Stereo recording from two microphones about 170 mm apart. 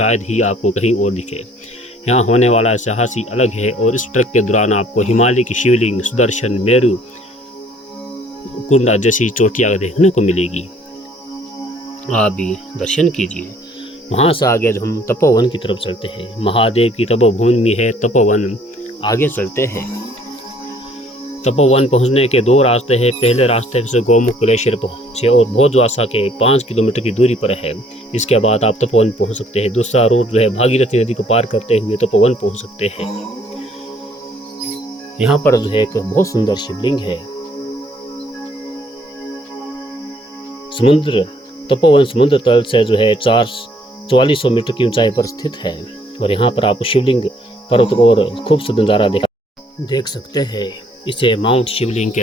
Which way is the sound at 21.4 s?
40° left (ahead or behind).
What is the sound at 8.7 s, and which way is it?
Speech, 40° left (ahead or behind).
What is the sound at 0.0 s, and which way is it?
Speech, 45° left (ahead or behind).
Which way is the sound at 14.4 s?
15° left (ahead or behind).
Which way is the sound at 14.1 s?
35° left (ahead or behind).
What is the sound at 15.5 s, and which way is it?
Speech, 30° left (ahead or behind).